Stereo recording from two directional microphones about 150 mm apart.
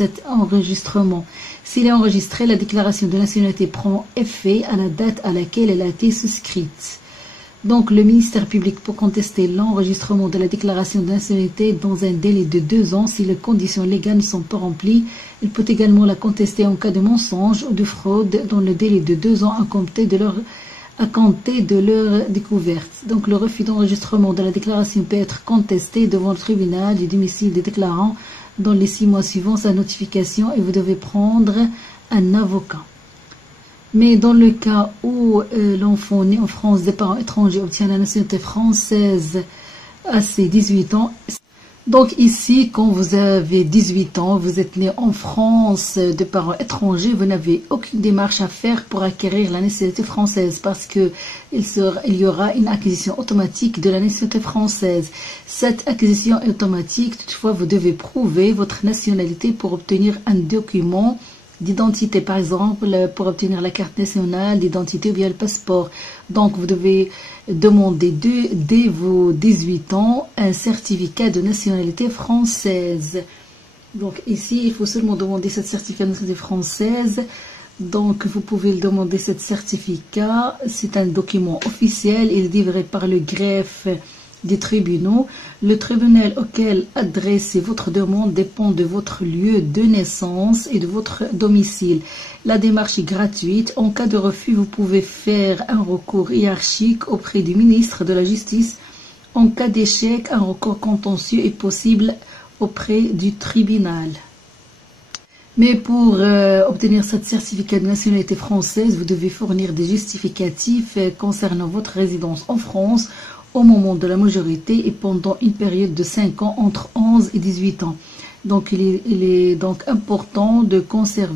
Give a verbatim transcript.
Cet enregistrement. S'il est enregistré, la déclaration de nationalité prend effet à la date à laquelle elle a été souscrite. Donc, le ministère public peut contester l'enregistrement de la déclaration de nationalité dans un délai de deux ans si les conditions légales ne sont pas remplies. Il peut également la contester en cas de mensonge ou de fraude dans le délai de deux ans à compter de leur, à compter de leur découverte. Donc, le refus d'enregistrement de la déclaration peut être contesté devant le tribunal du domicile des déclarants dans les six mois suivant sa notification et vous devez prendre un avocat. Mais dans le cas où euh, l'enfant né en France des parents étrangers obtient la nationalité française à ses dix-huit ans, donc ici, quand vous avez dix-huit ans, vous êtes né en France de parents étrangers, vous n'avez aucune démarche à faire pour acquérir la nationalité française parce que il, sera, il y aura une acquisition automatique de la nationalité française. Cette acquisition automatique, toutefois, vous devez prouver votre nationalité pour obtenir un document d'identité, par exemple, pour obtenir la carte nationale d'identité ou bien le passeport. Donc, vous devez demander de, dès vos dix-huit ans un certificat de nationalité française. Donc, ici, il faut seulement demander ce certificat de nationalité française. Donc, vous pouvez demander ce certificat. C'est un document officiel. Il est livré par le greffe des tribunaux. Le tribunal auquel adressez votre demande dépend de votre lieu de naissance et de votre domicile. La démarche est gratuite. En cas de refus, vous pouvez faire un recours hiérarchique auprès du ministre de la Justice. En cas d'échec, un recours contentieux est possible auprès du tribunal. Mais pour euh, obtenir ce certificat de nationalité française, vous devez fournir des justificatifs euh, concernant votre résidence en France au moment de la majorité et pendant une période de cinq ans entre onze et dix-huit ans. Donc il est, il est donc important de conserver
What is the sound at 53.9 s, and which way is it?
Speech, 10° right (ahead or behind).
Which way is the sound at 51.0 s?
10° right (ahead or behind).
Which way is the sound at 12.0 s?
20° right (ahead or behind).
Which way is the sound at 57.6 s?
Centre (ahead or behind).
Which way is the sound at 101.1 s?
20° right (ahead or behind).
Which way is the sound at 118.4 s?
15° right (ahead or behind).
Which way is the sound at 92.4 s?
25° right (ahead or behind).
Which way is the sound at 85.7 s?
15° right (ahead or behind).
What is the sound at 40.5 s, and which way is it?
Speech, centre (ahead or behind).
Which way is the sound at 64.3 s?
25° right (ahead or behind).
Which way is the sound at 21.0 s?
15° right (ahead or behind).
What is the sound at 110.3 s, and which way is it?
Speech, 15° right (ahead or behind).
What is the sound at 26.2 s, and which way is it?
Speech, 20° right (ahead or behind).